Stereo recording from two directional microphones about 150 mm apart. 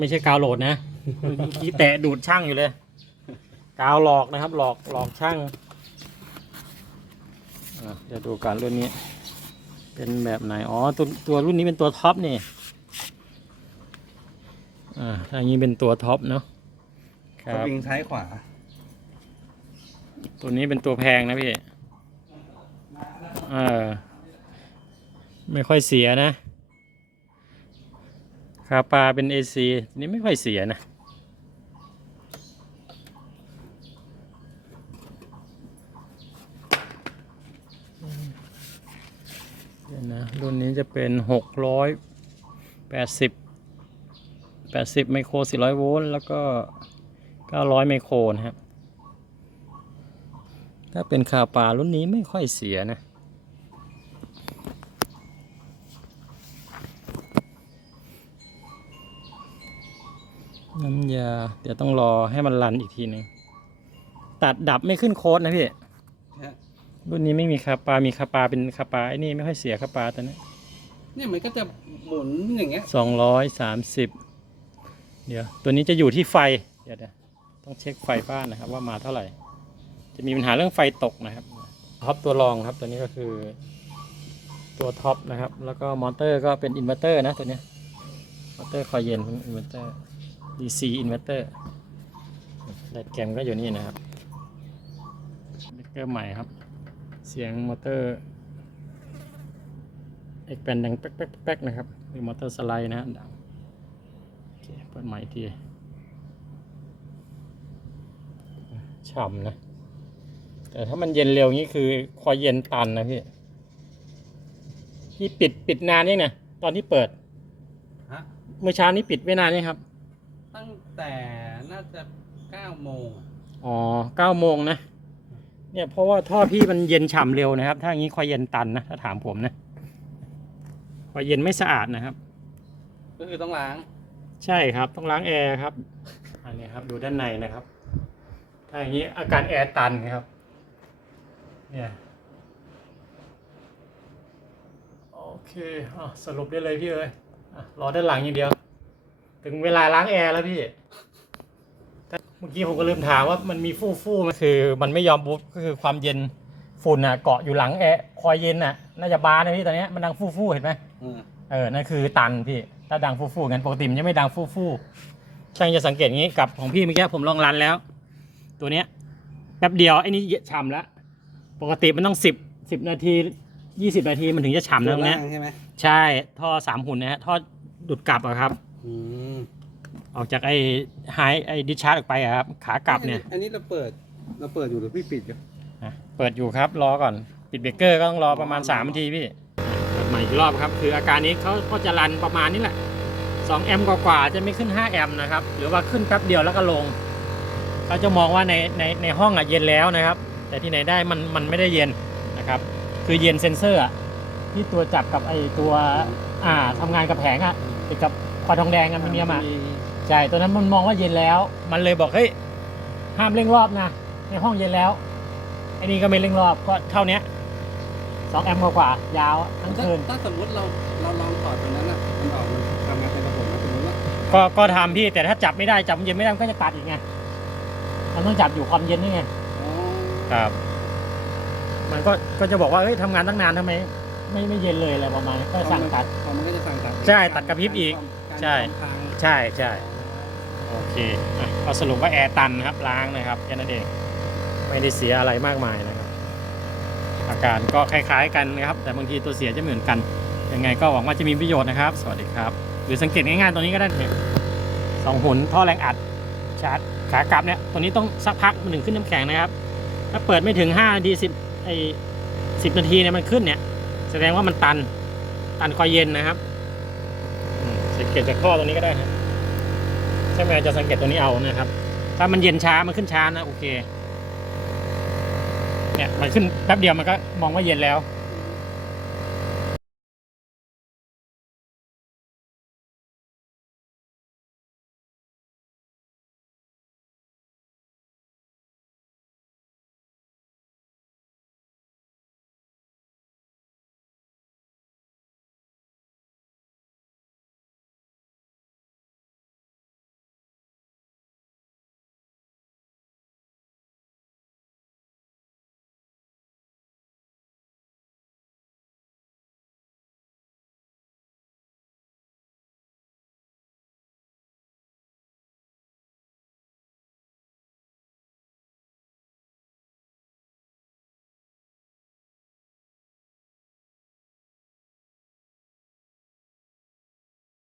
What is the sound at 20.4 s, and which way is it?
Speech, 5° right (ahead or behind).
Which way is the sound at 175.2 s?
25° left (ahead or behind).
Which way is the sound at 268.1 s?
Centre (ahead or behind).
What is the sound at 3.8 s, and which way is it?
Speech, 20° right (ahead or behind).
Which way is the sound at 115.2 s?
15° left (ahead or behind).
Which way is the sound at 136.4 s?
Centre (ahead or behind).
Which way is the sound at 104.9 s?
5° left (ahead or behind).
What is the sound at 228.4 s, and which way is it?
Speech, 30° left (ahead or behind).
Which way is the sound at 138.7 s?
Centre (ahead or behind).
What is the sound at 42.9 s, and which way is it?
Speech, 5° right (ahead or behind).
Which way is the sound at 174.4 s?
5° left (ahead or behind).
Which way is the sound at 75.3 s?
5° left (ahead or behind).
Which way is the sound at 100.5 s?
5° left (ahead or behind).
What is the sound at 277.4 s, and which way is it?
Speech, 15° left (ahead or behind).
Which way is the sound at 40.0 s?
30° right (ahead or behind).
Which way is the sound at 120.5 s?
10° right (ahead or behind).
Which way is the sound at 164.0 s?
15° left (ahead or behind).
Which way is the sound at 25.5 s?
55° right (ahead or behind).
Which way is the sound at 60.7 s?
45° right (ahead or behind).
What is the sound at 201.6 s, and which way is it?
Speech, 5° right (ahead or behind).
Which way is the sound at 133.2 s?
5° left (ahead or behind).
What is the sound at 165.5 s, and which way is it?
Speech, centre (ahead or behind).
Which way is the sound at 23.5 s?
5° right (ahead or behind).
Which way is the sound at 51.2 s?
45° right (ahead or behind).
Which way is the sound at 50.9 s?
30° right (ahead or behind).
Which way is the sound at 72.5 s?
15° left (ahead or behind).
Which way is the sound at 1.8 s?
5° right (ahead or behind).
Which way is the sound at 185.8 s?
5° left (ahead or behind).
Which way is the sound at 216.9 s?
Centre (ahead or behind).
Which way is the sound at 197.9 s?
Centre (ahead or behind).